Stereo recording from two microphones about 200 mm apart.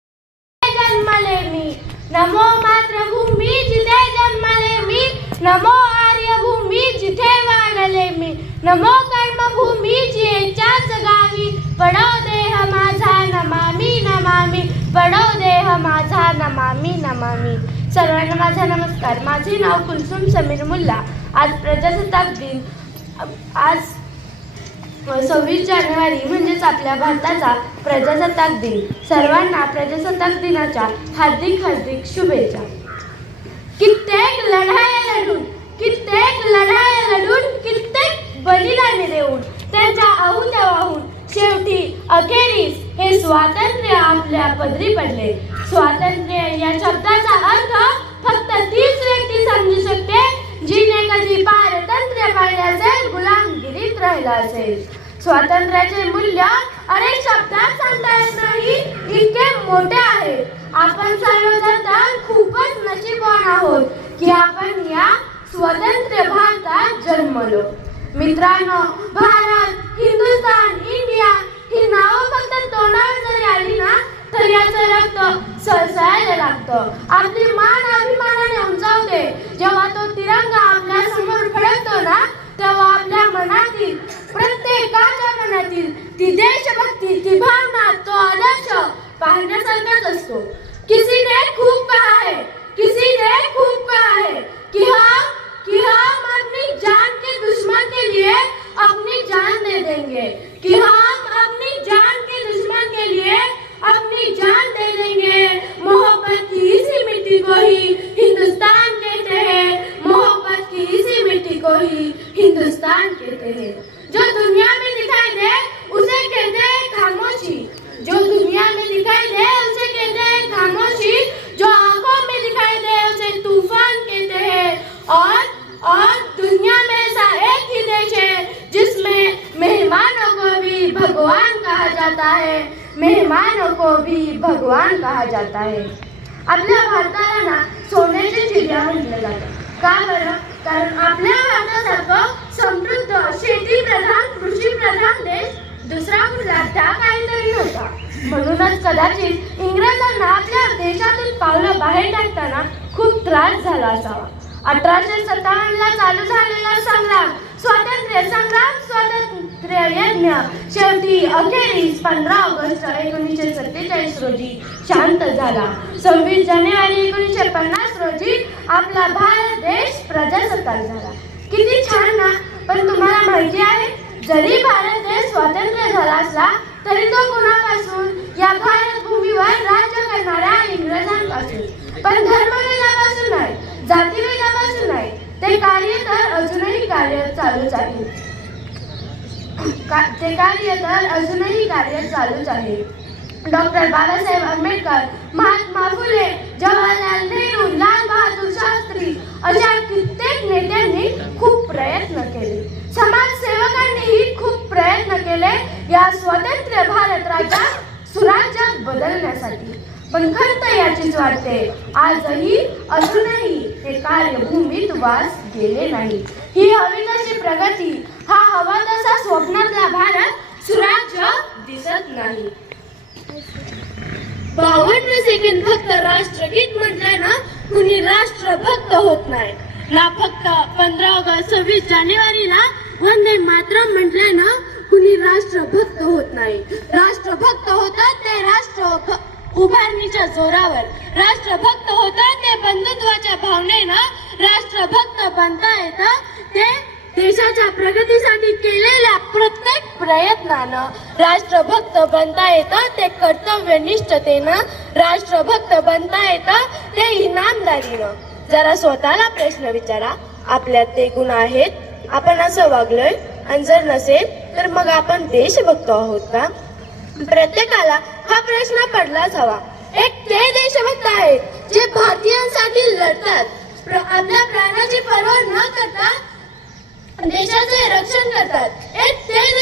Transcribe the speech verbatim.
जन्मले मी, नमो मातृभूमी जिथे जन्मले मी, नमो आर्यभूमी जिथे वाढले मी, नमो कर्मभूमी जिच्याच गावी, पडो देह माझा नमामि नमामि, पडो देह माझा नमामि नमामि. सर्वांना माझा नमस्कार. माझे नाव कुलसुम समीर मुल्ला. आज प्रजासत्ताक दिन. आज सव्वीस जानेवारी म्हणजेच आपल्या भारताचा प्रजासत्ताक दिन. सर्वांना प्रजासत्ताक दिनाच्या हार्दिक हार्दिक शुभेच्छा. कित्येक लढाया लढून, कित्येक लढाया लढून, कित्येक बलिदाने देऊन, त्यांच्या आहुत्या वाहून शेवटी अखेरीस हे स्वातंत्र्य आपल्या पदरी पडले. स्वातंत्र्य या शब्दाचा अर्थ फक्त तीच व्यक्ती समजू शकते जिने कधी पारतंत्र्य पाहिले असेल, गुलामगिरीत राहिला असेल. स्वातंत्र्याचे मूल्य अनेक शब्दात सांगता येत नाही, इतके मोठे आहे. आपण सर्वजण खूपच नशीबवान आहोत की आपण या स्वतंत्र भारतात जन्मलो. मित्रांनो, भारत, हिंदुस्थान, इंडिया ही नावं फक्त तोंडावर जरी आली ना तर याचं रक्त सळसळायला लागतं. आपली मान अभिमानाने उंचावते. जेव्हा तो तिरंगा आपल्या समोर फडकतो ना तेव्हा आपल्या मनातील, प्रत्येकाच्या मनातील ती देशभक्ती, ती भावना, तो आदर्श पाहण्यासारखाच असतो. किसी ने खूब कहा है, किसी ने खूब कहा है कि हम कि हम अपनी जान के दुश्मन के लिए अपनी जान दे देंगे, कि हम अपनी जान के दुश्मन के लिए अपनी जान दे देंगे. मोहब्बत की इसी मिट्टी को ही हिंदुस्तान कहते हैं, मोहब्बत की इसी मिट्टी को ही हिंदुस्तान कहते हैं. जो दुनिया में दिखाई दे उसे कहते हैं खामोशी, जो दुनिया में दिखाई दे उसे कहते हैं खामोशी, जो आंखों में दिखाई दे उसे तूफान कहते हैं. और और दुनिया में ऐसा एक ही देश है जिसमें मेहमानों को भी भगवान कहा जाता है, मेहमानों को भी भगवान कहा जाता है. आपल्या भारताला ना सोन्याची चिडिया म्हटलं जातं. का बरं? कारण आपल्या भारतासारखं समृद्ध, शेती प्रधान, कृषी प्रधान देश दुसरा कुठला त्या काहीतरी नव्हता. म्हणूनच कदाचित इंग्रजांना आपल्या देशातून पावलं बाहेर टाकताना खूप त्रास झाला असावा. अठराशे सत्तावन्न ला चालू झालेला संग्राम, स्वातंत्र्य संग्राम, स्वातंत्र्य यज्ञ शेवटी अखेरीस पंधरा ऑगस्ट एकोणीसशे सत्तेचाळीस रोजी शांत झाला. सव्वीस जानेवारी एकोणीसशे पन्नास रोजी आपला भारत देश प्रजासत्ताक झाला. किती छान ना. पण तुम्हाला माहिती आहे, जरी भारत देश स्वतंत्र झाला असला तरी तो कोणापासून? या भारत भूमीवर राज्य करणाऱ्या इंग्रजांपासून. पण धर्मभेदापासून नाही, जातीभेदापासून नाही. ते कार्य तर अजूनही कार्य चालूच आहे. ते कार्य तर अजूनही कार्य चालूच आहे. डॉक्टर बाबासाहेब आंबेडकर, महात्मा फुले, जवाहरलाल नेहरू, लाल बहादूर शास्त्री अशा कित्येक नेत्यांनी खूप प्रयत्न केले. समाजसेवकांनीही खूप प्रयत्न केले या स्वतंत्र भारत राज्यात सुराज्यात बदलण्यासाठी. पण खंत याचीच वाटते, आजही अजूनही हे कार्य भूमीत वास गेले नाही. ही हवी तशी प्रगती, हा हवा तसा स्वप्नातला भारत सुराज्य दिसत नाही. बावन्न सेकंद फक्त राष्ट्रगीत म्हटलंय ना कुणी राष्ट्रभक्त होत नाही ना. फक्त पंधरा ऑगस्ट सव्वीस जानेवारीला वंदे मातरम म्हटलंय ना कुणी राष्ट्रभक्त होत नाही. राष्ट्रभक्त होतात ते राष्ट्र उभारणीच्या जोरावर, राष्ट्रभक्त होतात ते बंधुत्वाच्या भावनेनं, राष्ट्रभक्त बनता येतं ते देशाच्या प्रगतीसाठी केलेल्या प्रत्येक प्रयत्नानं, राष्ट्रभक्त बनता येतं ते कर्तव्यनिष्ठतेनं, राष्ट्रभक्त बनता येतं ते इनामदारीनं. जरा स्वतःला प्रश्न विचारा, आपल्यात ते गुण आहेत? आपण असं वागलोय? आणि जर नसेल तर मग आपण देशभक्त आहोत का? प्रत्येकाला हा प्रश्न पडलाच हवा. एक ते देशभक्त आहेत जे भारतीयांसाठी लढतात, आपल्या प्राणाची पर्वा न करता देशाचे रक्षण करतात. एक ते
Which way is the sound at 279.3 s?
Centre (ahead or behind).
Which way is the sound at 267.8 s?
5° right (ahead or behind).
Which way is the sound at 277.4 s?
30° right (ahead or behind).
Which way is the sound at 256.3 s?
Centre (ahead or behind).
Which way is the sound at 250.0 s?
15° left (ahead or behind).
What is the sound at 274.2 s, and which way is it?
Music, 15° right (ahead or behind).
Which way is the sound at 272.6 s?
25° right (ahead or behind).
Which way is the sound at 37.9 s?
Centre (ahead or behind).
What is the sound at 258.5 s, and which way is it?
A woman's voice, 5° left (ahead or behind).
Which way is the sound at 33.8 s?
5° right (ahead or behind).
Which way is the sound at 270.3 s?
10° right (ahead or behind).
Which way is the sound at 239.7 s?
60° left (ahead or behind).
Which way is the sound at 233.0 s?
55° left (ahead or behind).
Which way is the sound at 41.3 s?
10° left (ahead or behind).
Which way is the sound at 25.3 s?
Centre (ahead or behind).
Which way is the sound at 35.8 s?
Centre (ahead or behind).